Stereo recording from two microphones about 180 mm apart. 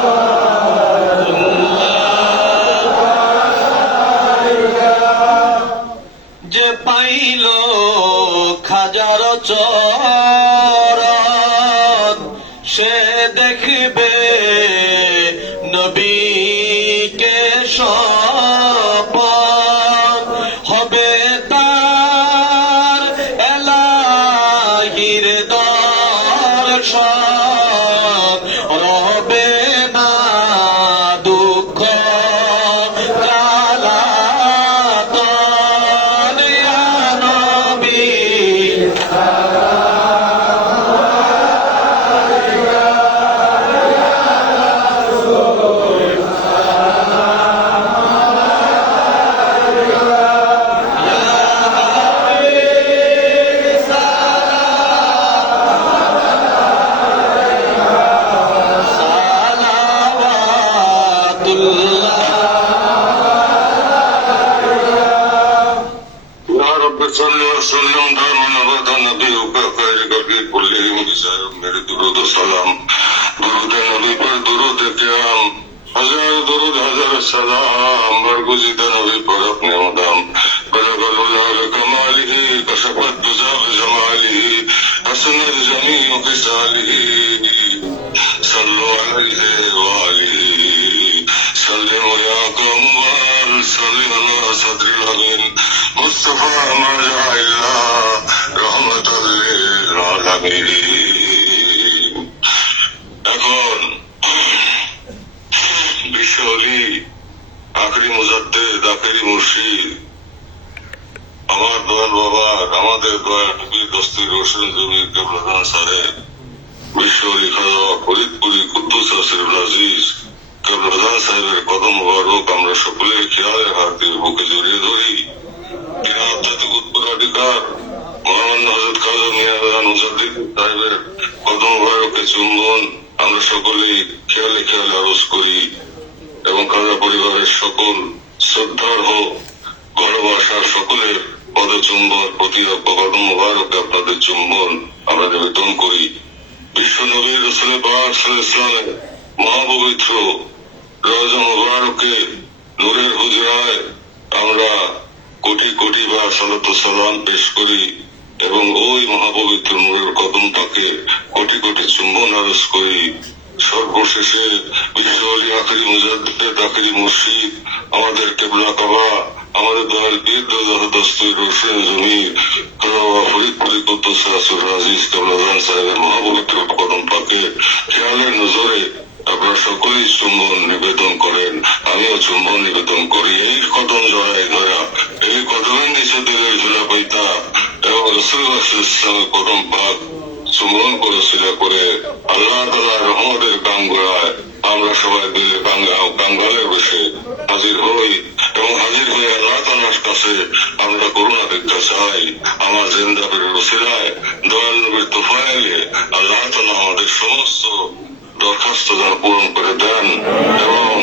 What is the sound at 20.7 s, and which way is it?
Music, 35° right (ahead or behind).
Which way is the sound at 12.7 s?
35° right (ahead or behind).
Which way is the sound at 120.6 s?
35° right (ahead or behind).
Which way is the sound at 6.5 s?
35° right (ahead or behind).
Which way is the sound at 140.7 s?
35° right (ahead or behind).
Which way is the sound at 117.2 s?
35° right (ahead or behind).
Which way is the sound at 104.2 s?
35° right (ahead or behind).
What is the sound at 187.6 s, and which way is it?
Speech, 35° right (ahead or behind).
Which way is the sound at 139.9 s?
35° right (ahead or behind).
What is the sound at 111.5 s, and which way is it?
Radio, 35° right (ahead or behind).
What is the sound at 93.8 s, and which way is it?
Music, 30° right (ahead or behind).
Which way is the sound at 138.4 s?
35° right (ahead or behind).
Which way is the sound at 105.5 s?
35° right (ahead or behind).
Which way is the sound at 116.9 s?
35° right (ahead or behind).